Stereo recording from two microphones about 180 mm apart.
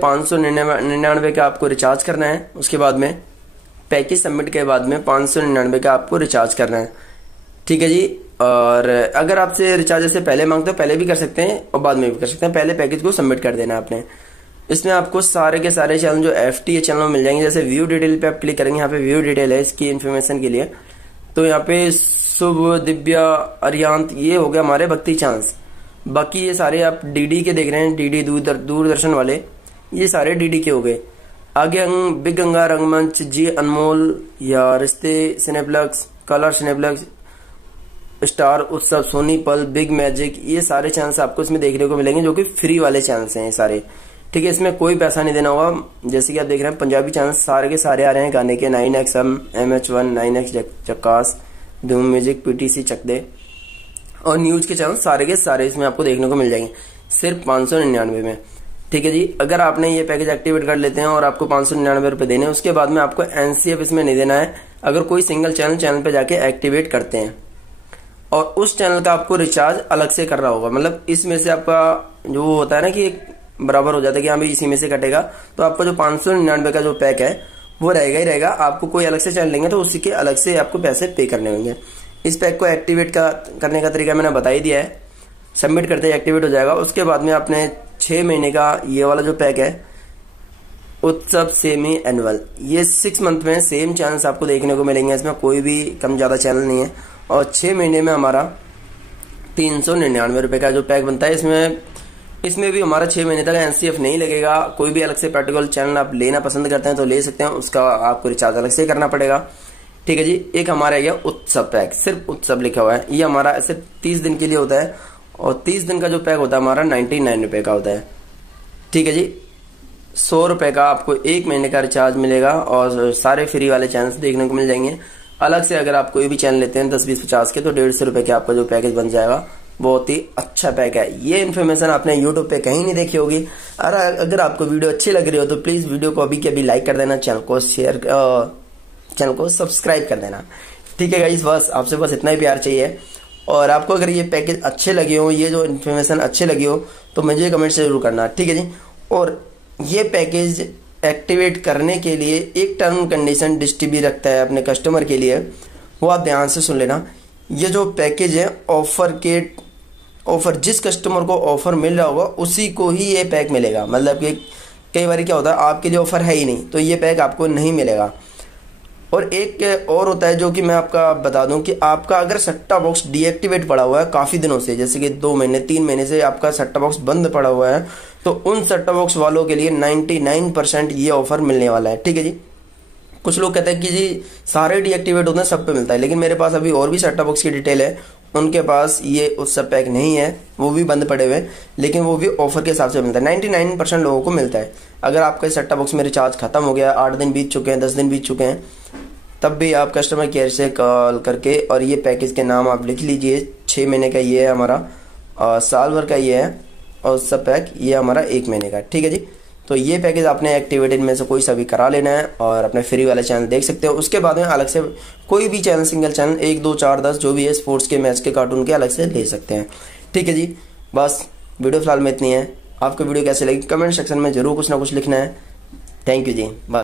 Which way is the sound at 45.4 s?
10° right (ahead or behind).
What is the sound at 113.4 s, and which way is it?
Speech, 10° right (ahead or behind).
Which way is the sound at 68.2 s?
10° right (ahead or behind).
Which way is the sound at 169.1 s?
10° right (ahead or behind).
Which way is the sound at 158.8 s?
Centre (ahead or behind).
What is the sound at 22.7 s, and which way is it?
Speech, 10° right (ahead or behind).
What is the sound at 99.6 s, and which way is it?
Speech, 10° right (ahead or behind).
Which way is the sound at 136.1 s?
10° right (ahead or behind).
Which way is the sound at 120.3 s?
5° right (ahead or behind).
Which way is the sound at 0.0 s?
Centre (ahead or behind).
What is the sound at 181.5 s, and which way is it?
A man's voice, 5° right (ahead or behind).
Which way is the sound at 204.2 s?
5° right (ahead or behind).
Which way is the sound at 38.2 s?
10° right (ahead or behind).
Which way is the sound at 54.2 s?
15° right (ahead or behind).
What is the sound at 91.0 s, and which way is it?
Speech, 10° right (ahead or behind).